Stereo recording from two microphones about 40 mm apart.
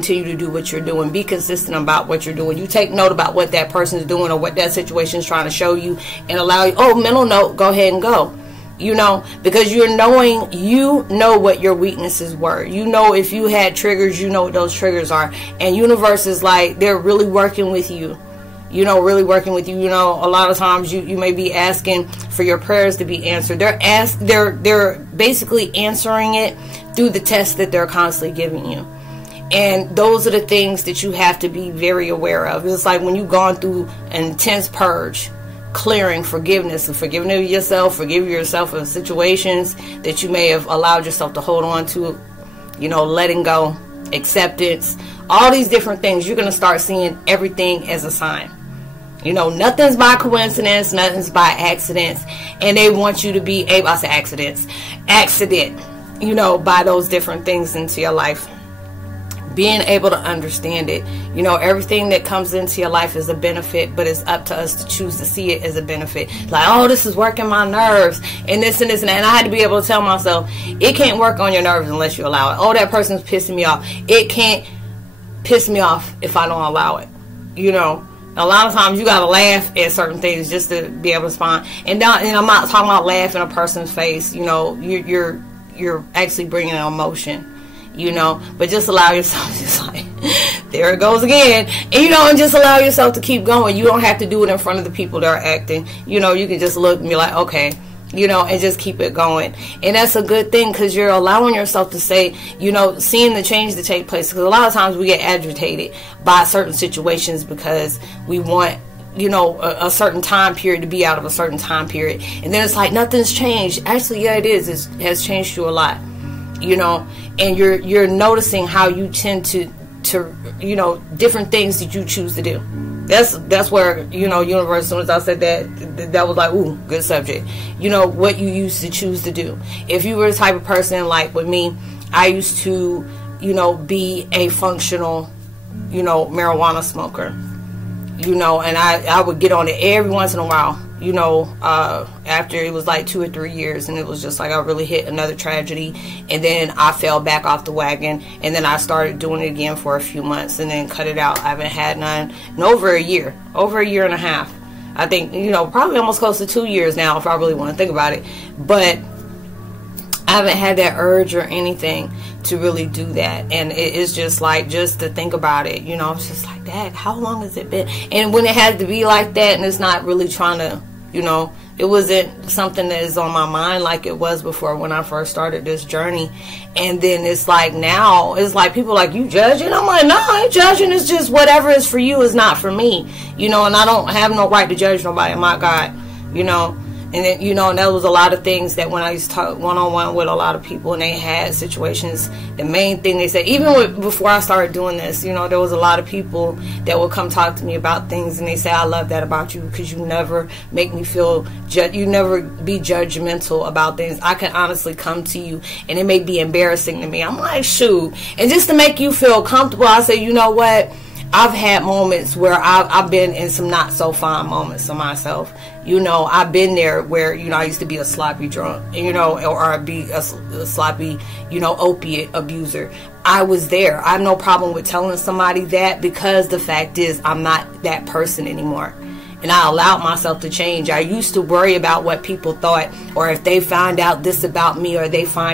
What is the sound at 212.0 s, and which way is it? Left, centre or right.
Speech, centre.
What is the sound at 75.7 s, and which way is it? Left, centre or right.
Speech, centre.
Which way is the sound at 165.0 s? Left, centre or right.
Centre.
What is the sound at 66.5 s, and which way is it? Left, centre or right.
Speech, right.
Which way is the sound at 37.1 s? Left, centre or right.
Centre.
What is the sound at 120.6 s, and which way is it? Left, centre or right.
Speech, centre.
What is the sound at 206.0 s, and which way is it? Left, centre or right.
Speech, centre.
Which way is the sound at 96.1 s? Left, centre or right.
Centre.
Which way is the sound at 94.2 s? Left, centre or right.
Centre.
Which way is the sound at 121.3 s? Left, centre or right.
Centre.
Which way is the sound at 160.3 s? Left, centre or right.
Centre.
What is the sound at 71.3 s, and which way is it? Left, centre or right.
A woman's voice, centre.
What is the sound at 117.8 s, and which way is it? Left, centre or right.
Speech, centre.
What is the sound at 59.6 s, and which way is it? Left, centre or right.
Speech, centre.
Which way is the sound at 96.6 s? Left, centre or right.
Centre.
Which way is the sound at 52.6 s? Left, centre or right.
Centre.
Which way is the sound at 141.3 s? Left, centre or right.
Centre.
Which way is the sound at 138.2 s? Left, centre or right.
Centre.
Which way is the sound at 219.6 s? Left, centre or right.
Centre.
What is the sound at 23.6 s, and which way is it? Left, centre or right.
A woman's voice, centre.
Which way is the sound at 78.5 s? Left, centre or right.
Right.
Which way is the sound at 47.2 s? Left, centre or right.
Centre.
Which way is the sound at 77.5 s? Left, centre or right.
Centre.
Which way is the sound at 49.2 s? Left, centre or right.
Centre.